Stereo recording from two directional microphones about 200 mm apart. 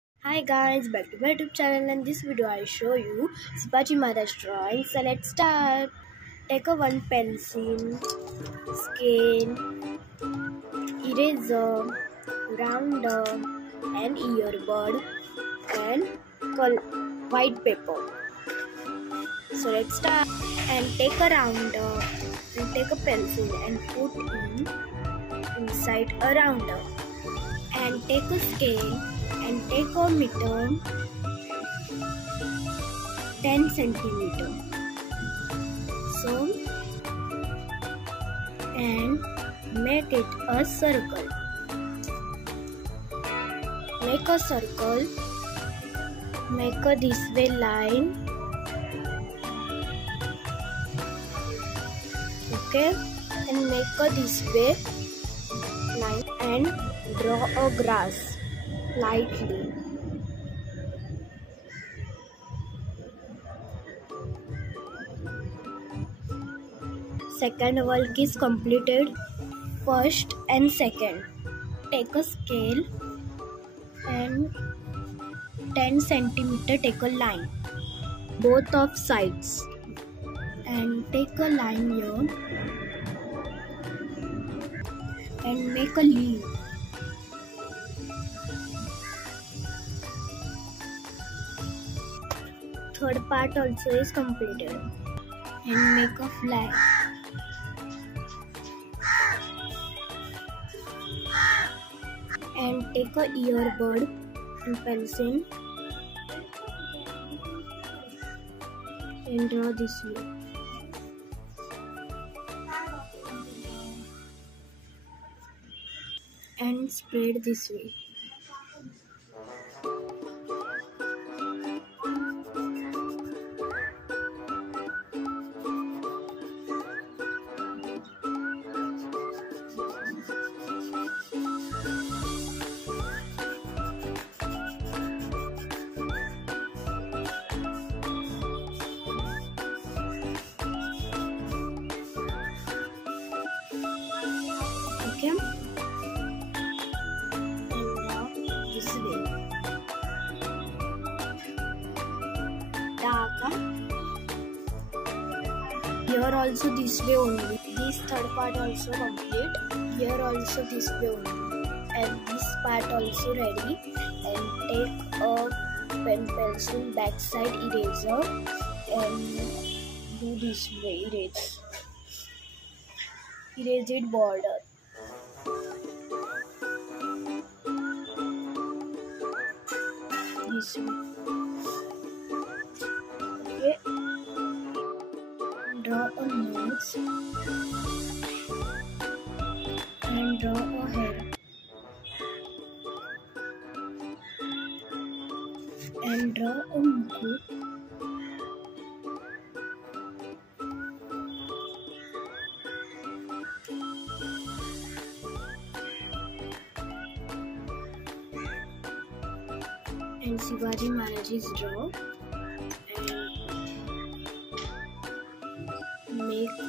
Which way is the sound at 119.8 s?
Centre (ahead or behind).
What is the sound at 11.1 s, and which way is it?
Speech, 25° right (ahead or behind).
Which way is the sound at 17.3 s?
20° right (ahead or behind).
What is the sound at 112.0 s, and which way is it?
Music, centre (ahead or behind).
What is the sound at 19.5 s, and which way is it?
Speech, 25° right (ahead or behind).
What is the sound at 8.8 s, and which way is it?
Music, 5° left (ahead or behind).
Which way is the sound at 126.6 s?
5° left (ahead or behind).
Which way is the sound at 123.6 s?
5° left (ahead or behind).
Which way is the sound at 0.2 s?
25° right (ahead or behind).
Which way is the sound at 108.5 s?
Centre (ahead or behind).